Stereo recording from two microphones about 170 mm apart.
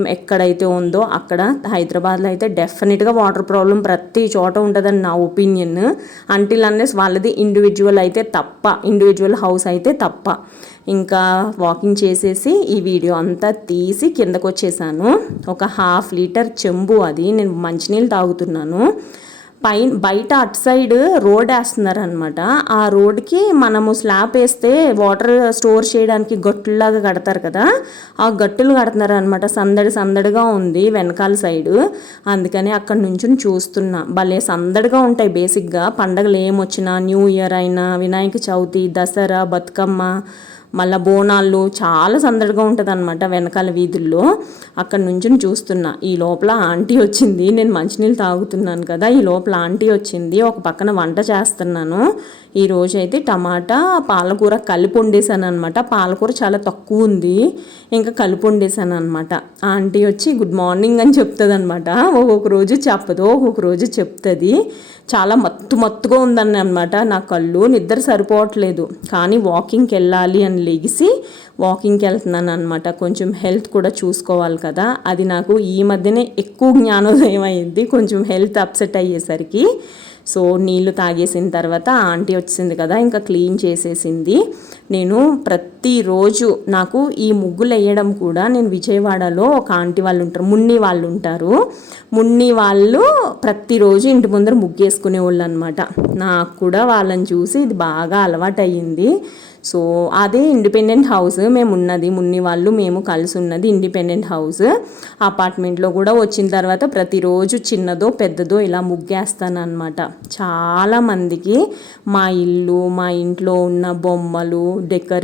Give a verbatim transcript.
ఎక్కడైతే ఉందో అక్కడ హైదరాబాద్లో అయితే డెఫినెట్గా వాటర్ ప్రాబ్లం ప్రతి చోట ఉంటుందని నా ఒపీనియన్. అంటిల్ అన్లెస్ వాళ్ళది ఇండివిజువల్ అయితే తప్ప, ఇండివిజువల్ హౌస్ అయితే తప్ప. ఇంకా వాకింగ్ చేసేసి ఈ వీడియో అంతా తీసి కిందకు వచ్చేసాను. ఒక హాఫ్ లీటర్ చెంబు అది, నేను మంచినీళ్ళు తాగుతున్నాను. పైన బయట అటు సైడ్ రోడ్ వేస్తున్నారు అనమాట. ఆ రోడ్కి మనము స్లాబ్ వేస్తే వాటర్ స్టోర్ చేయడానికి గట్టులాగా కడతారు కదా, ఆ గట్టులు కడుతున్నారు అనమాట. సందడి సందడిగా ఉంది వెనకాల సైడు, అందుకని అక్కడ నుంచి చూస్తున్నా. భలే సందడిగా ఉంటాయి బేసిక్గా పండగలు ఏమొచ్చినా, న్యూ ఇయర్ అయినా, వినాయక చవితి, దసరా, బతుకమ్మ, మళ్ళీ బోనాలు, చాలా సందడిగా ఉంటుంది అనమాట వెనకాల వీధుల్లో. అక్కడ నుంచి చూస్తున్నా. ఈ లోపల ఆంటీ వచ్చింది, నేను మంచినీళ్ళు తాగుతున్నాను కదా, ఈ లోపల ఆంటీ వచ్చింది. ఒక పక్కన వంట చేస్తున్నాను. ఈరోజు అయితే టమాటా పాలకూర కలిపి వండేసాను అనమాట. పాలకూర చాలా తక్కువ ఉంది, ఇంకా కలిపి వండేసాను అనమాట. ఆంటీ వచ్చి గుడ్ మార్నింగ్ అని చెప్తుంది అనమాట. ఒక్కొక్క రోజు చెప్పదు, ఒక్కొక్క రోజు చెప్తుంది. చాలా మత్తు మత్తుగా ఉందని అనమాట నా కళ్ళు, నిద్ర సరిపోవట్లేదు. కానీ వాకింగ్కి వెళ్ళాలి అని లెగిసి వాకింగ్కి వెళ్తున్నాను అనమాట. కొంచెం హెల్త్ కూడా చూసుకోవాలి కదా, అది నాకు ఈ మధ్యనే ఎక్కువ జ్ఞానోదయం అయింది కొంచెం హెల్త్ అప్సెట్ అయ్యేసరికి. సో నీళ్ళు తాగేసిన తర్వాత ఆంటీ వచ్చింది కదా, ఇంకా క్లీన్ చేసేసింది. నేను ప్రతిరోజు నాకు ఈ ముగ్గులు వేయడం కూడా, నేను విజయవాడలో ఒక ఆంటీ వాళ్ళు ఉంటారు, మున్ని వాళ్ళు ఉంటారు. మున్ని వాళ్ళు ప్రతిరోజు ఇంటి ముందర ముగ్గు వేసుకునే వాళ్ళు అనమాట. నాకు కూడా వాళ్ళని చూసి ఇది బాగా అలవాటు అయ్యింది. సో అదే ఇండిపెండెంట్ హౌస్ మేము ఉన్నది, మున్ని వాళ్ళు మేము కలిసి ఉన్నది ఇండిపెండెంట్ హౌస్. అపార్ట్మెంట్లో కూడా వచ్చిన తర్వాత ప్రతిరోజు చిన్నదో పెద్దదో ఇలా ముగ్గేస్తాను అనమాట. చాలామందికి మా ఇల్లు, మా ఇంట్లో ఉన్న బొమ్మలు, డెకరేషన్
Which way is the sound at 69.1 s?
25° left (ahead or behind).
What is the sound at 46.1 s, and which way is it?
A woman's voice, 25° left (ahead or behind).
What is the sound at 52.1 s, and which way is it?
A woman's voice, 30° left (ahead or behind).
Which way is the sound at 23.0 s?
25° left (ahead or behind).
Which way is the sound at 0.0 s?
25° left (ahead or behind).